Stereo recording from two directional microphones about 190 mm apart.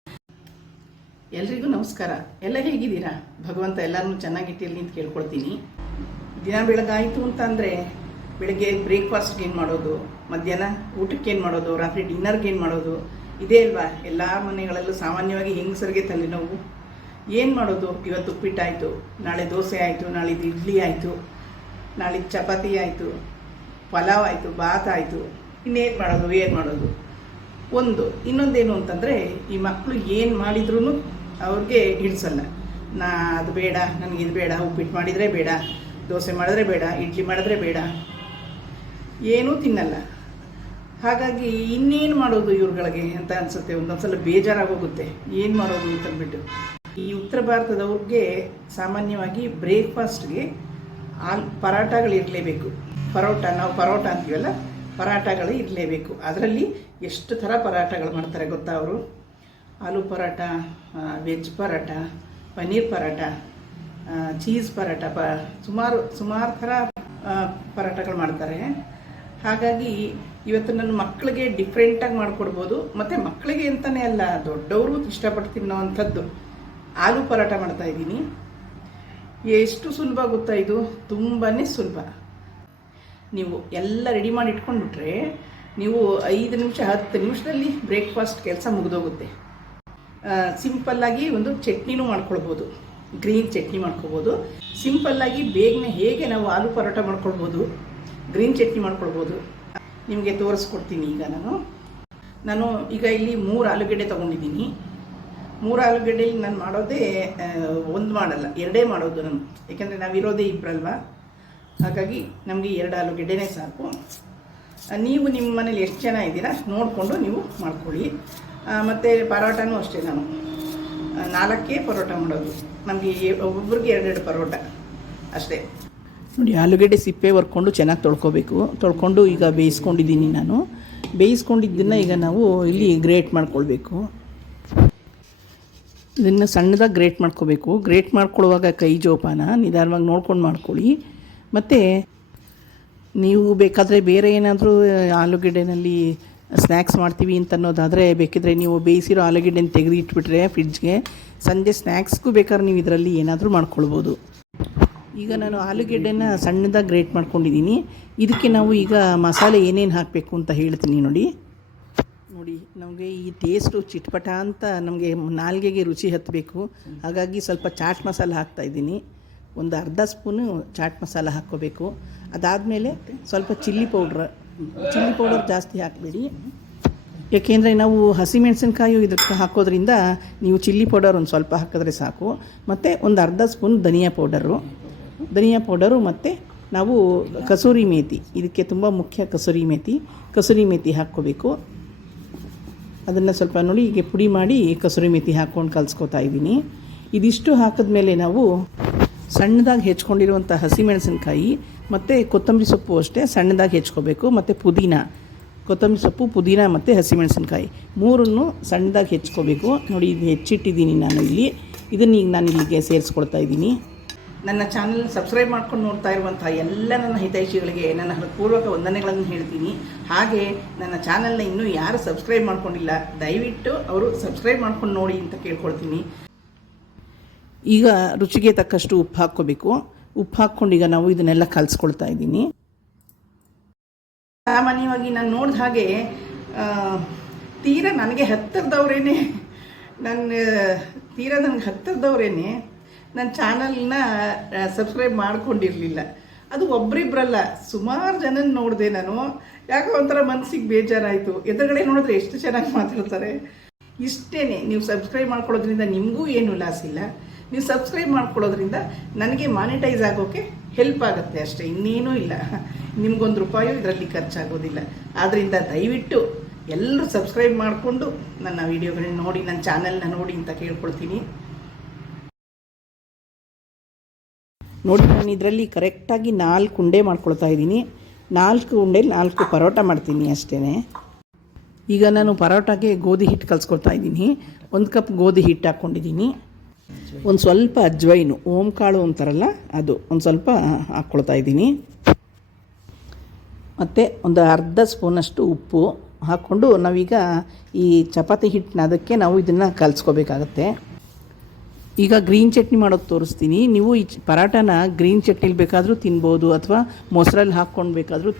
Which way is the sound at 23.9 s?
Centre (ahead or behind).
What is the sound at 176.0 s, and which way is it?
A woman's voice, 20° left (ahead or behind).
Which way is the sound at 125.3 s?
Centre (ahead or behind).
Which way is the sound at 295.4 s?
30° left (ahead or behind).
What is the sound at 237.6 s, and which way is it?
A woman's voice, centre (ahead or behind).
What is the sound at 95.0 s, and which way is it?
A woman's voice, centre (ahead or behind).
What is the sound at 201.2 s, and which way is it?
Speech, 55° left (ahead or behind).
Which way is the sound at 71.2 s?
Centre (ahead or behind).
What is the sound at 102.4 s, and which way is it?
A woman's voice, centre (ahead or behind).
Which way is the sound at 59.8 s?
Centre (ahead or behind).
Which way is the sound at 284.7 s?
50° left (ahead or behind).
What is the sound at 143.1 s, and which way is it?
Speech, 40° left (ahead or behind).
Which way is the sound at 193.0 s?
35° left (ahead or behind).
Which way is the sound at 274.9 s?
35° left (ahead or behind).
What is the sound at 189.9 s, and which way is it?
Speech, 35° left (ahead or behind).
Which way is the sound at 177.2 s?
40° left (ahead or behind).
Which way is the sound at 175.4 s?
40° left (ahead or behind).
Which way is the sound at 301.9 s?
50° left (ahead or behind).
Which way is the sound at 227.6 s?
50° left (ahead or behind).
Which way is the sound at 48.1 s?
Centre (ahead or behind).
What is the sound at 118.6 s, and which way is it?
A woman's voice, centre (ahead or behind).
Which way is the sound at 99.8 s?
Centre (ahead or behind).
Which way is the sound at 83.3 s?
Centre (ahead or behind).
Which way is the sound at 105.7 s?
Centre (ahead or behind).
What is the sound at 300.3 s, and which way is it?
Speech, 20° left (ahead or behind).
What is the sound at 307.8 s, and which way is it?
Speech, 35° left (ahead or behind).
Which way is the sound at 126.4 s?
40° left (ahead or behind).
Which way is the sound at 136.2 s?
50° left (ahead or behind).